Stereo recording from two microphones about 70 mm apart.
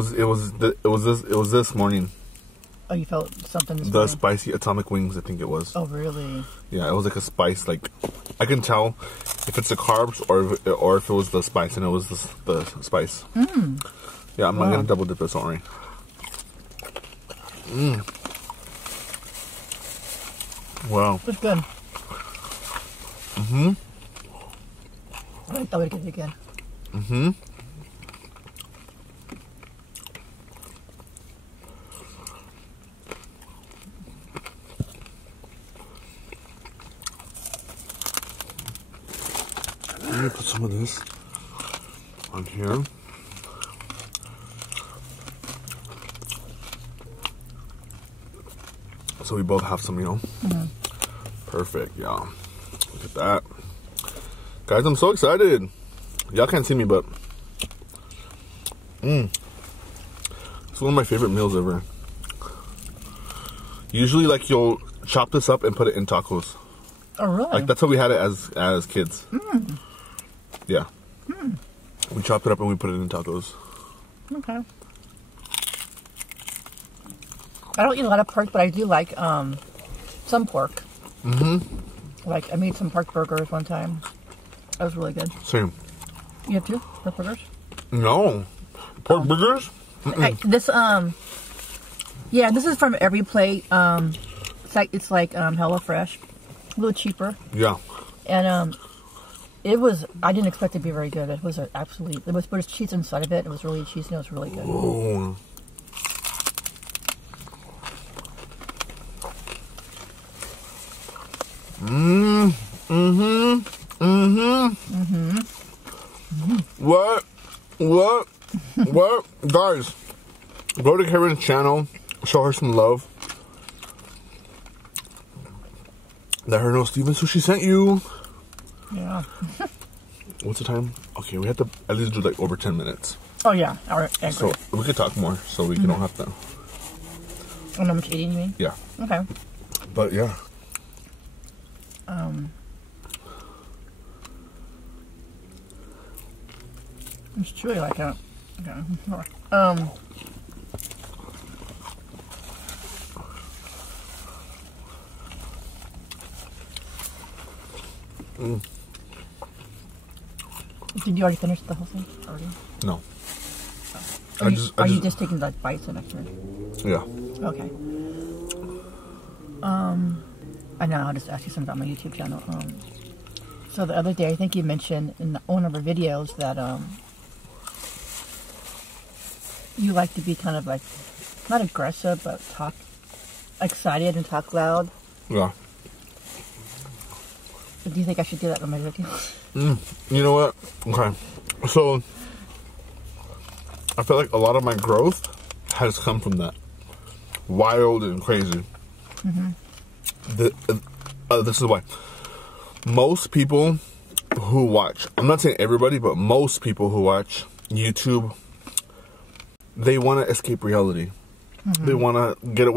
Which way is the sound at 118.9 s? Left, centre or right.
Left.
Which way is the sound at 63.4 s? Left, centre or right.
Left.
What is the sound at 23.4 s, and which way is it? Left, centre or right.
Speech, left.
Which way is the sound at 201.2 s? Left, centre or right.
Left.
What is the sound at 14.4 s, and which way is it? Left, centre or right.
Speech, left.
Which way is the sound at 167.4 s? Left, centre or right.
Centre.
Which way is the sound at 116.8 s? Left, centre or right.
Left.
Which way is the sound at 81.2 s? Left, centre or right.
Left.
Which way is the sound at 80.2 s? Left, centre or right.
Centre.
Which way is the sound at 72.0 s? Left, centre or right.
Left.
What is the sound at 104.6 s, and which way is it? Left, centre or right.
Speech, left.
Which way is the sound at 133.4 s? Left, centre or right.
Right.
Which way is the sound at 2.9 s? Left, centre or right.
Centre.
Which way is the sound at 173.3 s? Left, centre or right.
Right.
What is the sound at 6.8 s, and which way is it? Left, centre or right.
Speech, left.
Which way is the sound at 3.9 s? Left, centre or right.
Left.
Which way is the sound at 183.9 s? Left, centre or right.
Right.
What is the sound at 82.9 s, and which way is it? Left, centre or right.
Speech, right.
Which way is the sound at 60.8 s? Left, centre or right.
Left.